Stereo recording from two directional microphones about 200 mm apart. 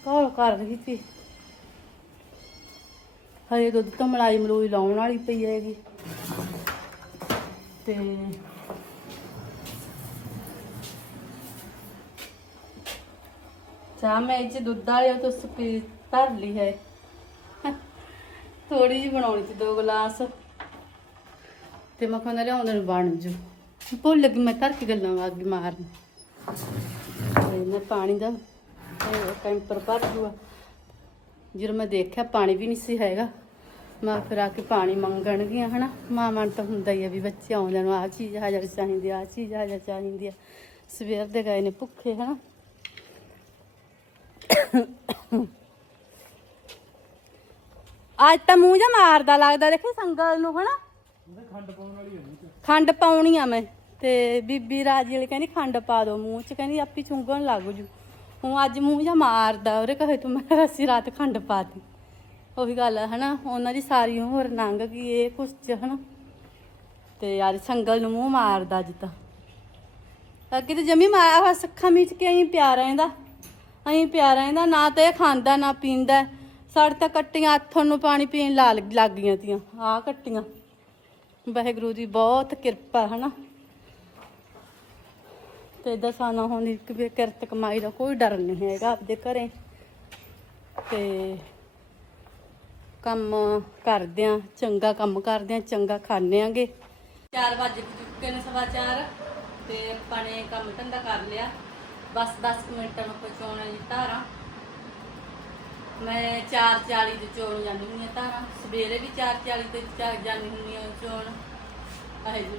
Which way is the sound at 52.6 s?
5° left (ahead or behind).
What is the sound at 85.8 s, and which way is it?
A woman's voice, 5° left (ahead or behind).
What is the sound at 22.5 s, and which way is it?
A woman's voice, 5° left (ahead or behind).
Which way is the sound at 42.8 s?
50° left (ahead or behind).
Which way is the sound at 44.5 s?
10° left (ahead or behind).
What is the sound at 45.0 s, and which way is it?
Cough, 10° left (ahead or behind).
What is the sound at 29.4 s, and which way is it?
A woman's voice, 5° left (ahead or behind).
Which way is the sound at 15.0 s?
10° left (ahead or behind).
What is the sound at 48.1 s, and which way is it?
A woman's voice, 10° left (ahead or behind).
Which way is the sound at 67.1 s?
5° left (ahead or behind).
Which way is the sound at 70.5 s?
5° right (ahead or behind).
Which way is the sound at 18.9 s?
5° left (ahead or behind).